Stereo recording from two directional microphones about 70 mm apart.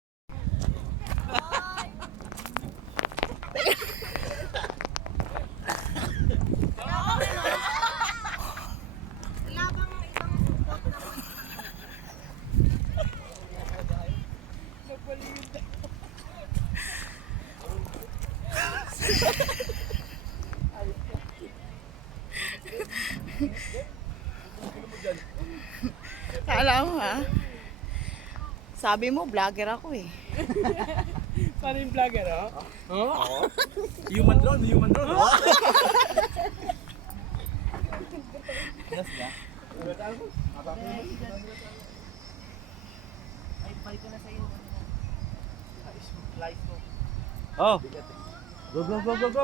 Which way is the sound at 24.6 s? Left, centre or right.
Centre.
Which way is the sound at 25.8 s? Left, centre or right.
Right.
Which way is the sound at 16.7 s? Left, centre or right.
Right.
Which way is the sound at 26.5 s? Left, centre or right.
Centre.